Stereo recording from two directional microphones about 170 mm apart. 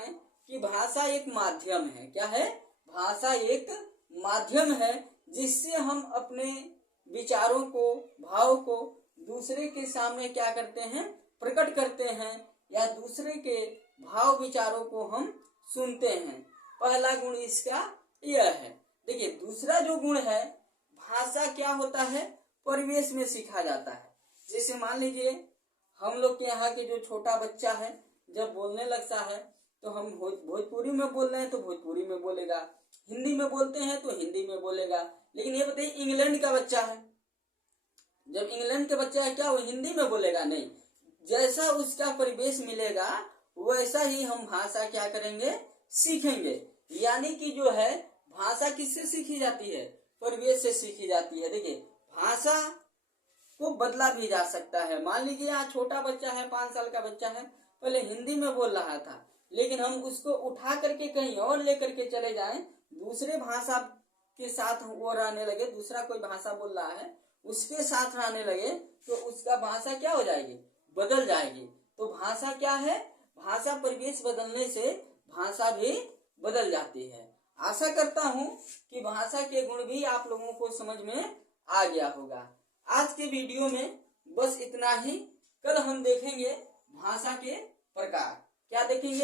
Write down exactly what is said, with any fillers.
कि भाषा एक माध्यम है। क्या है? भाषा एक माध्यम है जिससे हम अपने विचारों को, भाव को दूसरे के सामने क्या करते हैं? प्रकट करते हैं, या दूसरे के भाव विचारों को हम सुनते हैं। पहला गुण इसका यह है। देखिए दूसरा जो गुण है, भाषा क्या होता है? परिवेश में सीखा जाता है। जैसे मान लीजिए हम लोग के यहाँ के जो छोटा बच्चा है जब बोलने लगता है तो हम भोजपुरी में बोल रहे हैं तो भोजपुरी में बोलेगा, हिंदी में बोलते हैं तो हिंदी में बोलेगा। लेकिन ये बताइए इंग्लैंड का बच्चा है, जब इंग्लैंड का बच्चा है क्या वो हिंदी में बोलेगा? नहीं। जैसा उसका परिवेश मिलेगा वैसा ही हम भाषा क्या करेंगे? सीखेंगे। यानी कि जो है भाषा किससे सीखी जाती है? परिवेश से सीखी जाती है। देखिए भाषा को बदला भी जा सकता है। मान लीजिए यहाँ छोटा बच्चा है, पांच साल का बच्चा है, पहले हिंदी में बोल रहा था, लेकिन हम उसको उठा करके कहीं और लेकर के चले जाएं, दूसरे भाषा के साथ वो रहने लगे, दूसरा कोई भाषा बोल रहा है उसके साथ रहने लगे, तो उसका भाषा क्या हो जाएगी? बदल जाएगी। तो भाषा क्या है? भाषा परिवेश बदलने से भाषा भी बदल जाती है। आशा करता हूँ कि भाषा के गुण भी आप लोगों को समझ में आ गया होगा। आज के वीडियो में बस इतना ही। कल हम देखेंगे भाषा के प्रकार। क्या देखेंगे?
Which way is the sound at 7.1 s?
35° right (ahead or behind).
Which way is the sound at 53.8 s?
15° right (ahead or behind).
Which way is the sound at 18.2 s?
30° right (ahead or behind).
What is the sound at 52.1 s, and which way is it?
A woman's voice, 45° right (ahead or behind).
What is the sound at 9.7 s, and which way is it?
A woman's voice, 35° right (ahead or behind).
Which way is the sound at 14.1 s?
30° right (ahead or behind).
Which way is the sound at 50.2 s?
25° right (ahead or behind).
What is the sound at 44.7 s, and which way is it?
Speech, 20° right (ahead or behind).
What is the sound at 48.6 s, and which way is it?
A woman's voice, 45° right (ahead or behind).